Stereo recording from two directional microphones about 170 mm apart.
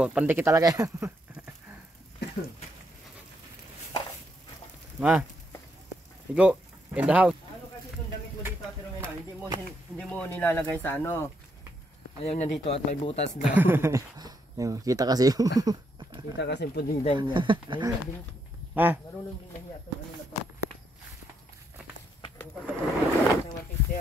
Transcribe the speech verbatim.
Pandai kita lagi. Ma. Igo in the house. Ano kasi itong damit mo dito, Ate Romena? Hindi mo hindi mo nilalagay sa ano. Ayaw niya dito at may butas na. Yo, kita kasi. Kita kasi pudiday niya. Nahiya din. Ha? Marunong din nahiya tong ano na to.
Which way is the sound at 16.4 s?
90° left.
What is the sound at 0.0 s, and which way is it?
Speech, 10° right (ahead or behind).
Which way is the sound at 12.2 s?
40° left (ahead or behind).